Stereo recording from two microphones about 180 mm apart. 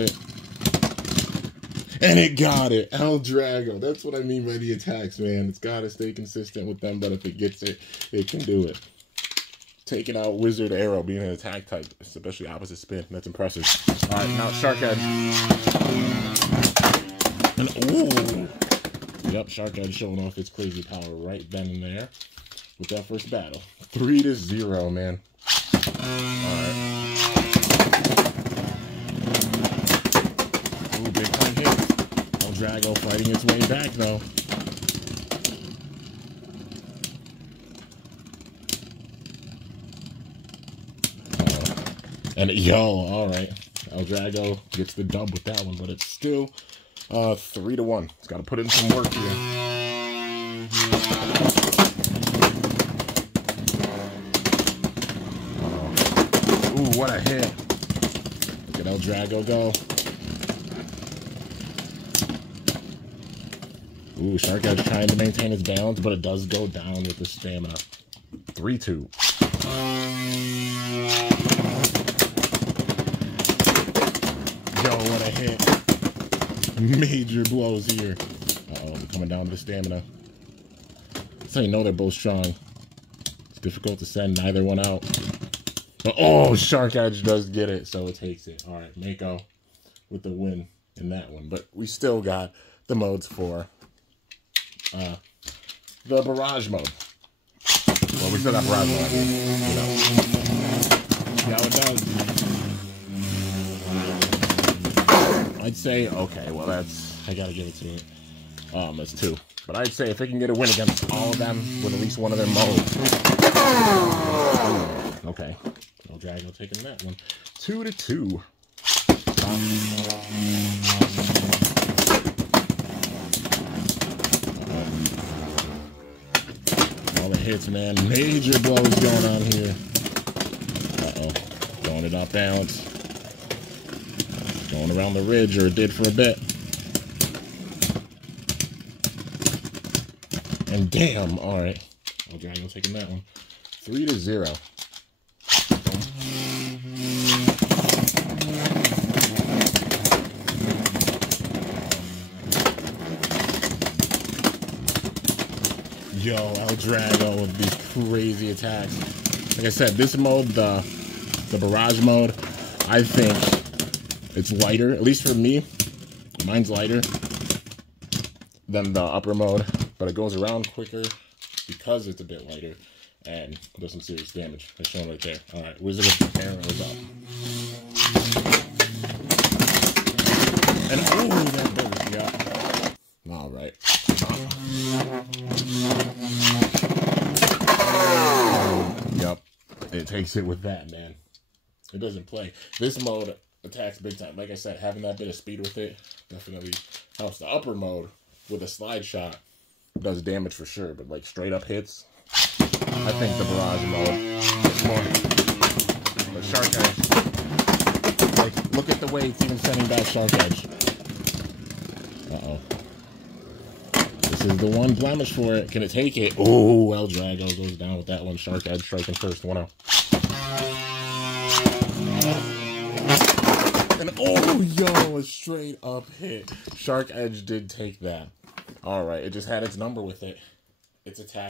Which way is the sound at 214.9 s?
40° left (ahead or behind).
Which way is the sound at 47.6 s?
20° left (ahead or behind).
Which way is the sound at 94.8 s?
55° left (ahead or behind).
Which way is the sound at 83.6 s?
45° left (ahead or behind).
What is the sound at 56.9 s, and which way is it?
Music, 5° left (ahead or behind).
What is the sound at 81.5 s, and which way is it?
Speech, 45° left (ahead or behind).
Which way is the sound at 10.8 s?
Centre (ahead or behind).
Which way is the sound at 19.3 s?
30° left (ahead or behind).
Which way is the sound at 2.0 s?
40° left (ahead or behind).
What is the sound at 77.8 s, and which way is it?
Speech, centre (ahead or behind).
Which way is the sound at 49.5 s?
5° right (ahead or behind).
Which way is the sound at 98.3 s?
15° left (ahead or behind).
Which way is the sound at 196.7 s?
75° left (ahead or behind).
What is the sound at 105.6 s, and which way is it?
Speech, 35° left (ahead or behind).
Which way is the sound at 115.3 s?
10° left (ahead or behind).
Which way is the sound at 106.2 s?
10° left (ahead or behind).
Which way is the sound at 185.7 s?
Centre (ahead or behind).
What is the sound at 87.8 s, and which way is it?
Speech, 45° left (ahead or behind).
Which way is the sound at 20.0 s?
45° left (ahead or behind).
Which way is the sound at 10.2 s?
30° left (ahead or behind).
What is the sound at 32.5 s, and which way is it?
Speech, 45° left (ahead or behind).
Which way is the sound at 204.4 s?
Centre (ahead or behind).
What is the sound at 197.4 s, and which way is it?
Speech, 45° left (ahead or behind).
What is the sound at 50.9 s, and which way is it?
Music, 10° right (ahead or behind).